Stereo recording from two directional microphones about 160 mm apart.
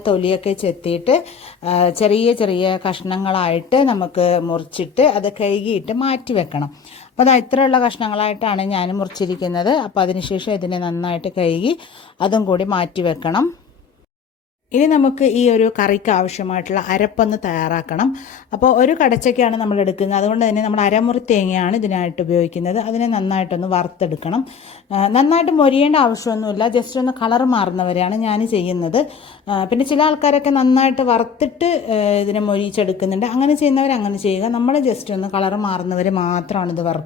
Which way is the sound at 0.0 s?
35° left (ahead or behind).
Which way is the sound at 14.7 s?
50° left (ahead or behind).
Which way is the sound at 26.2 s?
25° left (ahead or behind).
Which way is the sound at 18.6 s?
50° left (ahead or behind).